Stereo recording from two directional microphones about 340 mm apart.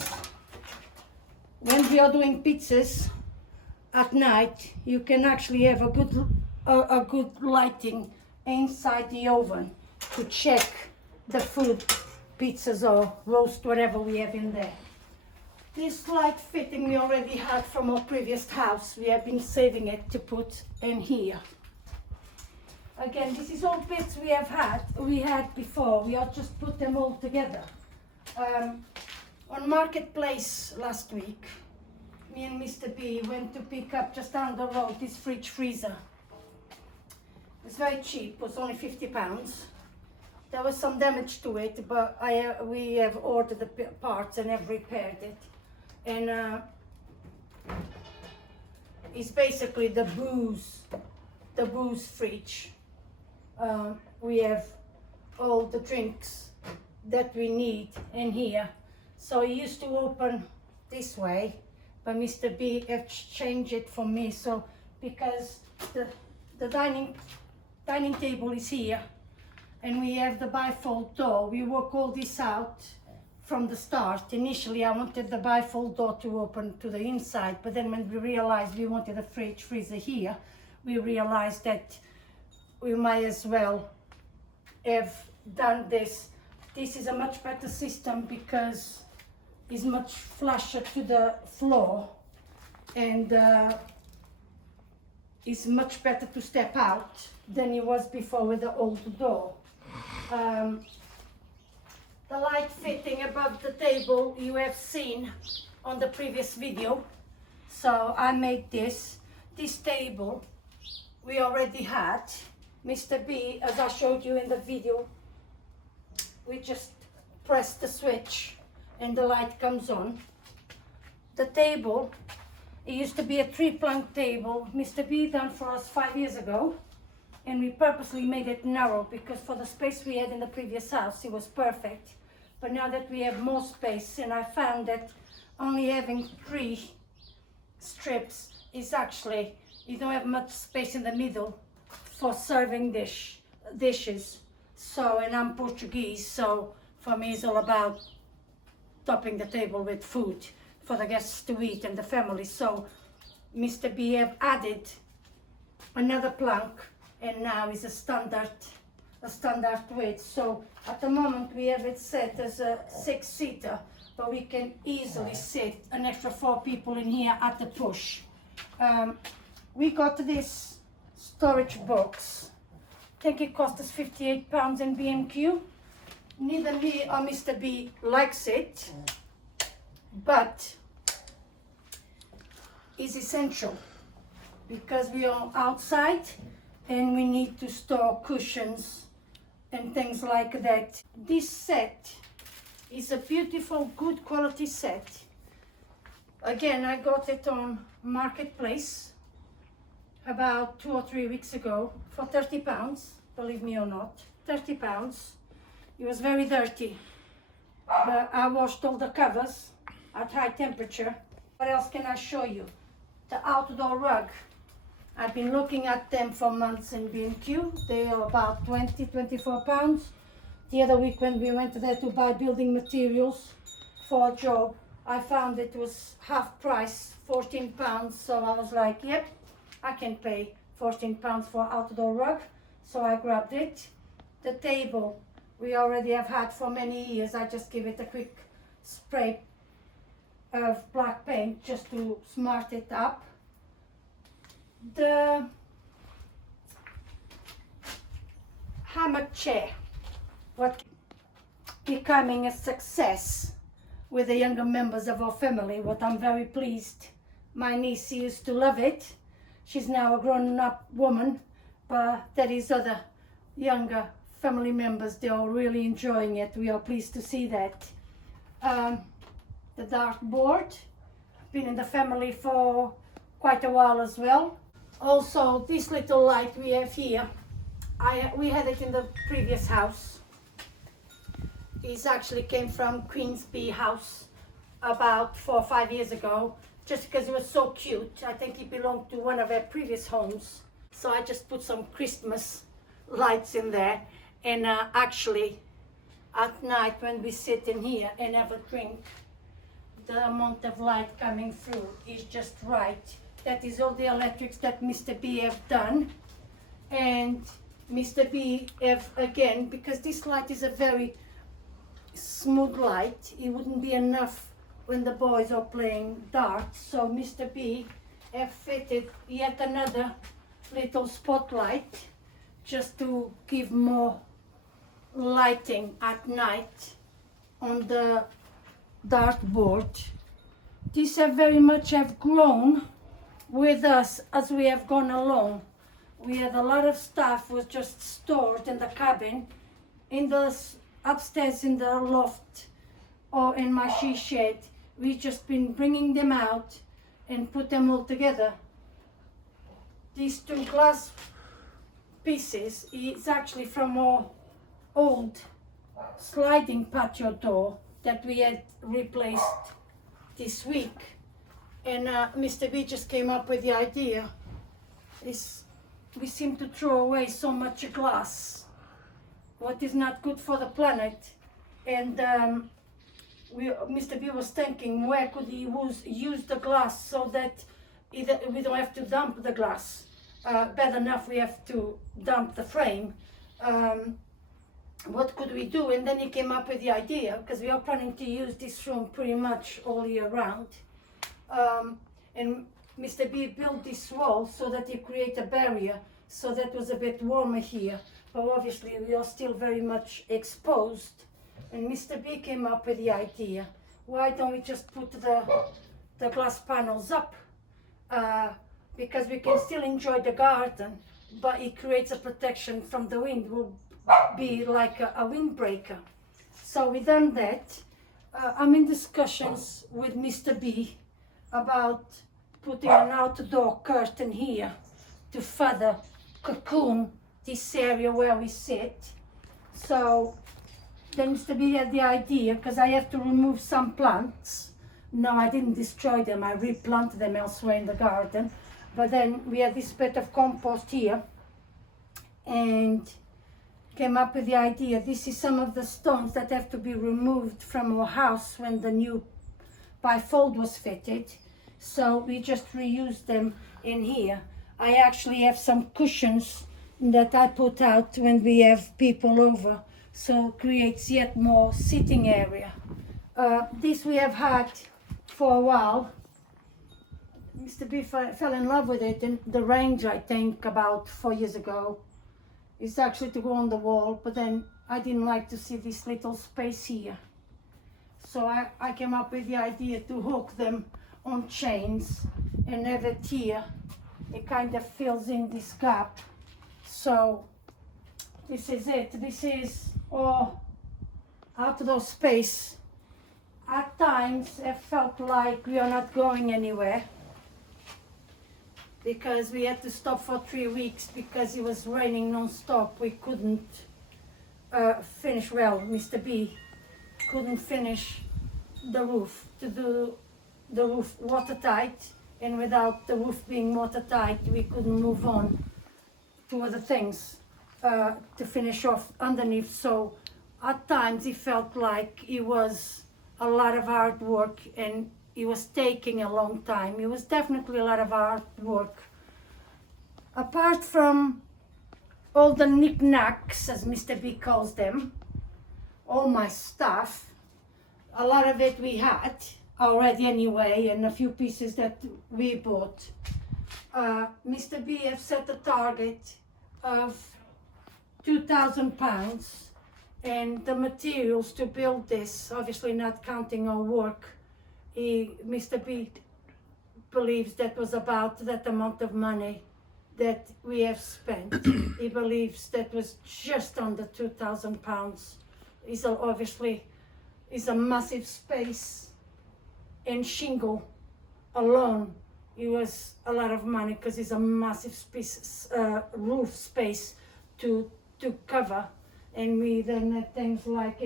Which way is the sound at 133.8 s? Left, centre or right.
Centre.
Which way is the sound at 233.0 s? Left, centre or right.
Centre.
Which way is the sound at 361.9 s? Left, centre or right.
Centre.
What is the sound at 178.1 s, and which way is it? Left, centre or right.
A woman's voice, centre.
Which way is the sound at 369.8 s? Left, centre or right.
Centre.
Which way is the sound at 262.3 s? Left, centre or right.
Centre.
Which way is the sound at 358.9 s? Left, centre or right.
Centre.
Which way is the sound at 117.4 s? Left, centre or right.
Centre.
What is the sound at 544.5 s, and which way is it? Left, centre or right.
A woman's voice, centre.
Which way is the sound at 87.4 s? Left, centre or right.
Centre.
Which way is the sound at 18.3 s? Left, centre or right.
Centre.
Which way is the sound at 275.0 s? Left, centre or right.
Centre.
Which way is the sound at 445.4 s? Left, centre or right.
Centre.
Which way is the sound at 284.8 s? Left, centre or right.
Centre.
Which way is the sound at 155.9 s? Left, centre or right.
Centre.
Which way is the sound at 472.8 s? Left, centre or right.
Centre.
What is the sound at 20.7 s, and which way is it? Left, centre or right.
Speech, centre.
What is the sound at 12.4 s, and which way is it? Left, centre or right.
A man's voice, centre.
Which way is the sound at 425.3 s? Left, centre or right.
Centre.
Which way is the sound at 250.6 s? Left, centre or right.
Centre.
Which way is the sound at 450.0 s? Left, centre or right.
Centre.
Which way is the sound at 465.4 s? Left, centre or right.
Centre.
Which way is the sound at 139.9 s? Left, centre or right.
Centre.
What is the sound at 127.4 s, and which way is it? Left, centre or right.
Speech, centre.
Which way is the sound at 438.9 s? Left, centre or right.
Centre.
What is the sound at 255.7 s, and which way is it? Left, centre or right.
Speech, centre.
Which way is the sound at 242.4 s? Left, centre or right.
Centre.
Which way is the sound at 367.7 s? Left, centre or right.
Centre.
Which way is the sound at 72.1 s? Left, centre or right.
Centre.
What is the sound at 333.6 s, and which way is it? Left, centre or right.
A woman's voice, centre.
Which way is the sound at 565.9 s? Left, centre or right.
Centre.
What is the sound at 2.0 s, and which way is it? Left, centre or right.
A woman's voice, centre.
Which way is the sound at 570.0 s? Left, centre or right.
Centre.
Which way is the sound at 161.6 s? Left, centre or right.
Centre.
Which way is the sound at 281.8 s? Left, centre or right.
Centre.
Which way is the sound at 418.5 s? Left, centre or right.
Centre.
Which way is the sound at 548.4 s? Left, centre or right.
Left.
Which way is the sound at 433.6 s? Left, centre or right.
Centre.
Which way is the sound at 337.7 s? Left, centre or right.
Centre.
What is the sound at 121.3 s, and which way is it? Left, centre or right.
Speech, centre.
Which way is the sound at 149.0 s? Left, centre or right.
Centre.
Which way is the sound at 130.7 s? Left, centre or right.
Centre.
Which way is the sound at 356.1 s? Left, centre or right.
Centre.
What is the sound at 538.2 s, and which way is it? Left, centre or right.
A woman's voice, centre.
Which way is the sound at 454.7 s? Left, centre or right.
Left.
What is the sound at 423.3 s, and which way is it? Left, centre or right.
A woman's voice, centre.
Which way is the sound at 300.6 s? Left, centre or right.
Centre.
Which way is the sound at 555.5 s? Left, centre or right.
Centre.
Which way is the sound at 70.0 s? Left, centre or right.
Centre.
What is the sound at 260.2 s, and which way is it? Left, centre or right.
Speech, centre.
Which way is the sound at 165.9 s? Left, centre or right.
Centre.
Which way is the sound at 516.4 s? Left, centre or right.
Centre.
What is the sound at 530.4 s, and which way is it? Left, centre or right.
Speech, centre.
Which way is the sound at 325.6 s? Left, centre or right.
Centre.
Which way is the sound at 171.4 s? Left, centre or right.
Centre.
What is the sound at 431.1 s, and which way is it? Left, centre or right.
A woman's voice, centre.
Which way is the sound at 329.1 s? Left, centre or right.
Centre.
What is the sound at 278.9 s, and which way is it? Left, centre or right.
A woman's voice, centre.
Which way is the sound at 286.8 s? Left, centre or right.
Centre.